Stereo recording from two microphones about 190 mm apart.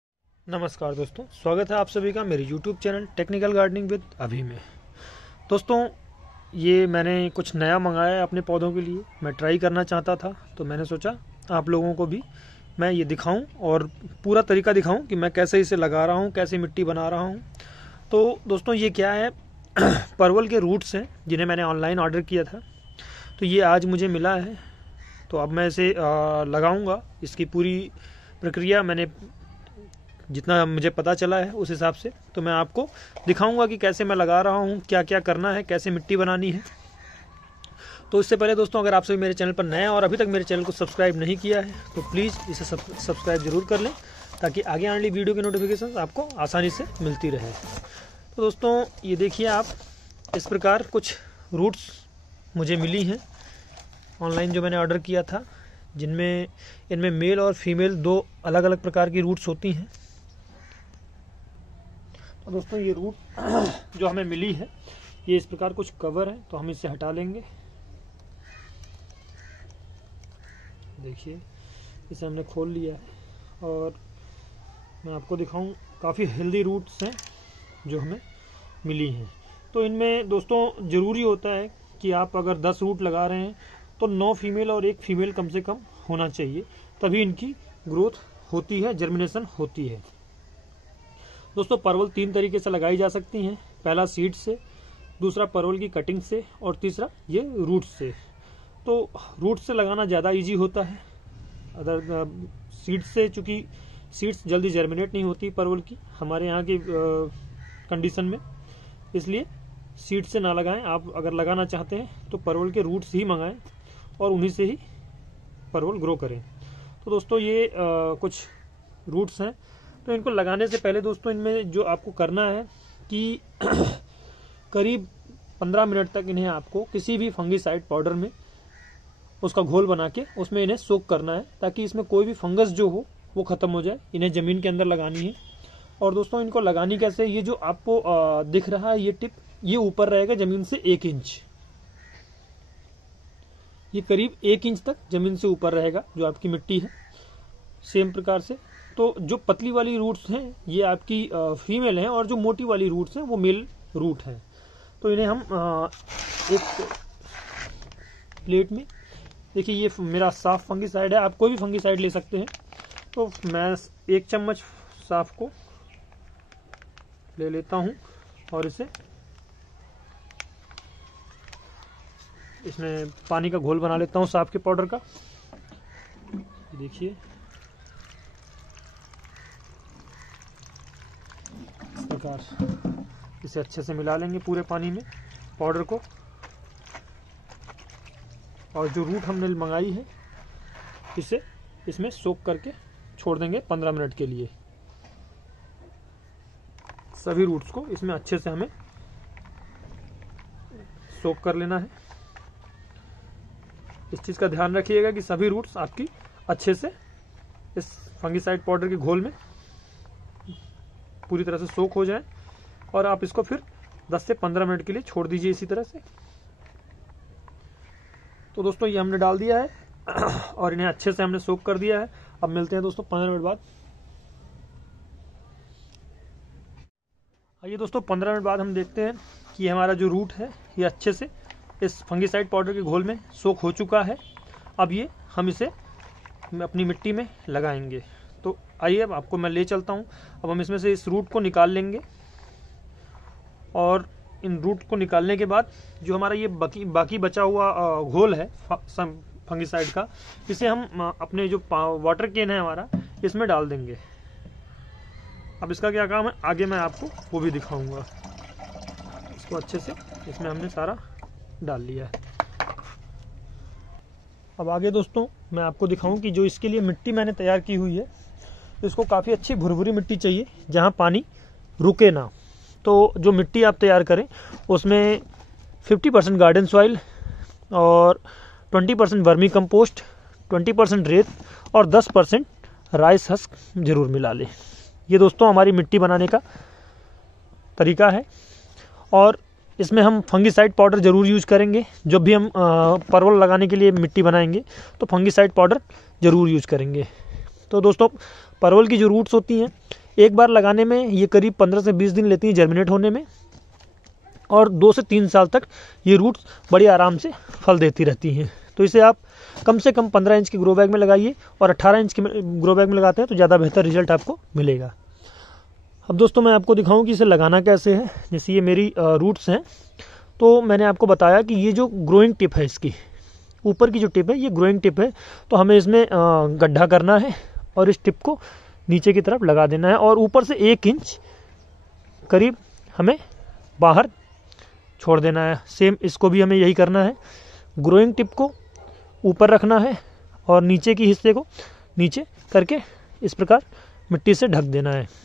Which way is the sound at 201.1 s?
10° right (ahead or behind).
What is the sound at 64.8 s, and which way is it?
Speech, 35° right (ahead or behind).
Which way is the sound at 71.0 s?
30° right (ahead or behind).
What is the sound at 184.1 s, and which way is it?
Speech, 15° right (ahead or behind).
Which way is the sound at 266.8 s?
10° left (ahead or behind).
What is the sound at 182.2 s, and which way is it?
Speech, 30° right (ahead or behind).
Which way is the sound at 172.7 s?
5° left (ahead or behind).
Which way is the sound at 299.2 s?
Centre (ahead or behind).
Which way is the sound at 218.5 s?
10° right (ahead or behind).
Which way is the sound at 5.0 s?
Centre (ahead or behind).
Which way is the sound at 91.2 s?
30° right (ahead or behind).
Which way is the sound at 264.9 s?
35° left (ahead or behind).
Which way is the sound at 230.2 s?
5° left (ahead or behind).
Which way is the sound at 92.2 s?
30° right (ahead or behind).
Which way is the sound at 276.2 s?
5° left (ahead or behind).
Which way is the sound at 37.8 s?
Centre (ahead or behind).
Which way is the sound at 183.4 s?
20° right (ahead or behind).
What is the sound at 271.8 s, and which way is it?
Speech, 15° right (ahead or behind).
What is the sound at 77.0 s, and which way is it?
A man's voice, 20° right (ahead or behind).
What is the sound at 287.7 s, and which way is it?
Speech, 10° left (ahead or behind).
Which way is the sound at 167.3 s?
10° right (ahead or behind).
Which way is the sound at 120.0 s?
10° right (ahead or behind).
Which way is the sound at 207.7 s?
10° right (ahead or behind).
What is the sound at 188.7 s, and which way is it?
Speech, 15° right (ahead or behind).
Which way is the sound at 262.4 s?
25° right (ahead or behind).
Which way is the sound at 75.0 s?
35° right (ahead or behind).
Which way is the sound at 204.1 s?
10° right (ahead or behind).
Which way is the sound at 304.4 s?
5° right (ahead or behind).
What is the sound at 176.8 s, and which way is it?
Speech, 35° right (ahead or behind).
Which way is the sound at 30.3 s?
Centre (ahead or behind).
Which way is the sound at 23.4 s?
Centre (ahead or behind).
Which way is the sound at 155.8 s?
35° left (ahead or behind).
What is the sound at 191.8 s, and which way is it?
Speech, 35° right (ahead or behind).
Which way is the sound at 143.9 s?
30° right (ahead or behind).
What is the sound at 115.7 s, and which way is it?
A man's voice, 35° right (ahead or behind).